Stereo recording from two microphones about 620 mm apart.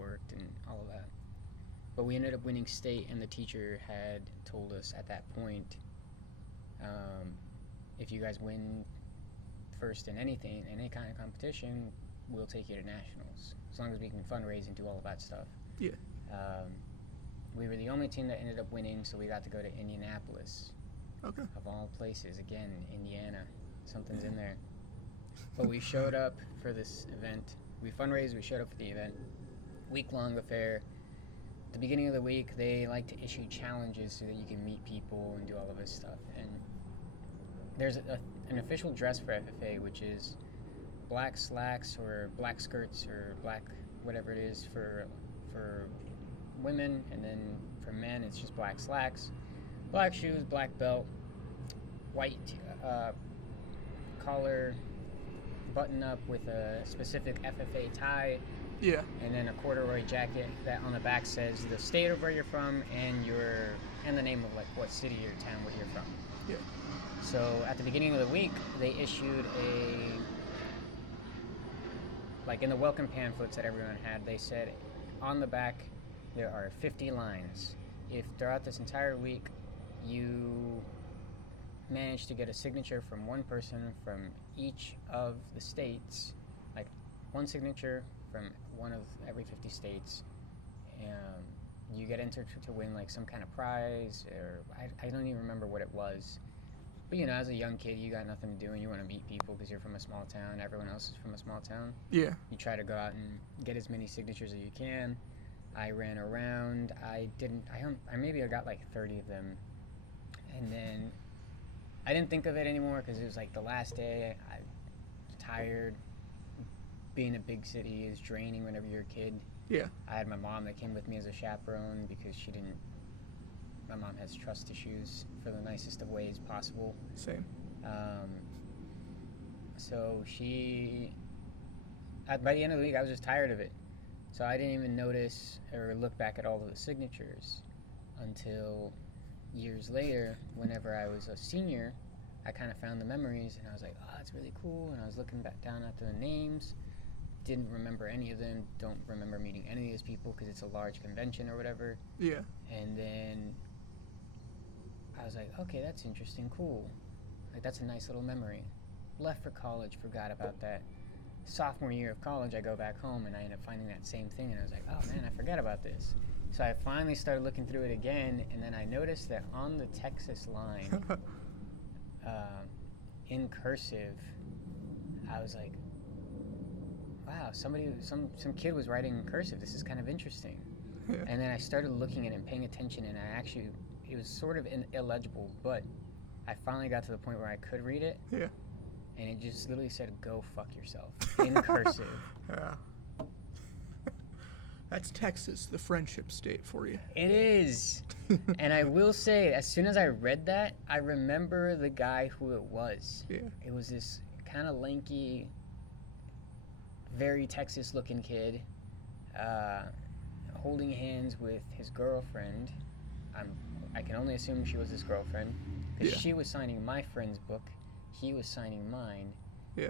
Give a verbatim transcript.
worked and all of that. But we ended up winning state, and the teacher had told us at that point, um, if you guys win first in anything, in any kind of competition, we'll take you to nationals, as long as we can fundraise and do all of that stuff. Yeah. Um, we were the only team that ended up winning, so we got to go to Indianapolis. Okay. Of all places, again, Indiana. Something's in there. But we showed up for this event. We fundraised, we showed up for the event. Week-long affair. At the beginning of the week, they like to issue challenges so that you can meet people and do all of this stuff. And there's a, an official dress for F F A, which is black slacks or black skirts or black whatever it is for for women, and then for men it's just black slacks, black shoes, black belt, white uh, collar, button up with a specific F F A tie, yeah, and then a corduroy jacket that on the back says the state of where you're from and your and the name of like what city or town where you're from. Yeah. So at the beginning of the week, they issued a, like in the welcome pamphlets that everyone had, they said on the back there are fifty lines. If throughout this entire week you manage to get a signature from one person from each of the states, like one signature from one of every fifty states, um, you get entered to win like some kind of prize, or I, I don't even remember what it was. But you know, as a young kid, you got nothing to do and you want to meet people because you're from a small town. Everyone else is from a small town. Yeah. You try to go out and get as many signatures as you can. I ran around. I didn't. I I maybe I got like thirty of them, and then I didn't think of it anymore because it was like the last day. I was tired. Being a big city is draining whenever you're a kid. Yeah. I had my mom that came with me as a chaperone because she didn't. My mom has trust issues for the nicest of ways possible. Same. Um, so she, at, by the end of the week, I was just tired of it. So I didn't even notice or look back at all of the signatures until years later. Whenever I was a senior, I kind of found the memories, and I was like, oh, that's really cool. And I was looking back down at the names. Didn't remember any of them. Don't remember meeting any of these people because it's a large convention or whatever. Yeah. And then I was like, okay, that's interesting, cool. Like, that's a nice little memory. Left for college, forgot about that. Sophomore year of college, I go back home and I end up finding that same thing, and I was like, oh man, I forgot about this. So I finally started looking through it again, and then I noticed that on the Texas line, uh, in cursive, I was like, wow, somebody, some some kid was writing in cursive. This is kind of interesting. Yeah. And then I started looking at it and paying attention, and I actually, it was sort of in, illegible, but I finally got to the point where I could read it. Yeah. And it just literally said, go fuck yourself, in cursive. Yeah. That's Texas, the friendship state for you. It is. And I will say, as soon as I read that, I remember the guy who it was. Yeah. It was this kind of lanky, very Texas-looking kid, uh, holding hands with his girlfriend. I'm, I can only assume she was his girlfriend, because yeah. she was signing my friend's book. He was signing mine. Yeah.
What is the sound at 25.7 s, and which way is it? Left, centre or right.
Speech, left.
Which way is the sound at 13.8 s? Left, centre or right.
Left.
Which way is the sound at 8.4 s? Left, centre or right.
Left.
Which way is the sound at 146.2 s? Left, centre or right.
Left.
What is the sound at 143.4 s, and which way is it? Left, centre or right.
Speech, left.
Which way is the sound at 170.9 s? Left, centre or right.
Right.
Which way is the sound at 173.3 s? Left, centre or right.
Left.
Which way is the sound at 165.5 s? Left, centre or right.
Left.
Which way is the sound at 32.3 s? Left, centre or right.
Left.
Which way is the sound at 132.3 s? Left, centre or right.
Left.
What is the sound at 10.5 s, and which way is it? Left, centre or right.
Speech, left.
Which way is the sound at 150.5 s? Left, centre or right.
Left.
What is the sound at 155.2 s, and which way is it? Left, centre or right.
Speech, left.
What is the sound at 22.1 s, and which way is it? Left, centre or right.
Speech, left.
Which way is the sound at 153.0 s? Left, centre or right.
Left.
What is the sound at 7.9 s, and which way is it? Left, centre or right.
Speech, left.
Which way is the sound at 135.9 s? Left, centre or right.
Left.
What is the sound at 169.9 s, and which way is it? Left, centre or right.
Speech, left.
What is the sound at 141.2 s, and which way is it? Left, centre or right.
Speech, left.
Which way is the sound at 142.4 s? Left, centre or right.
Left.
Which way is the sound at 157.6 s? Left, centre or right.
Left.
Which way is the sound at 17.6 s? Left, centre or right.
Left.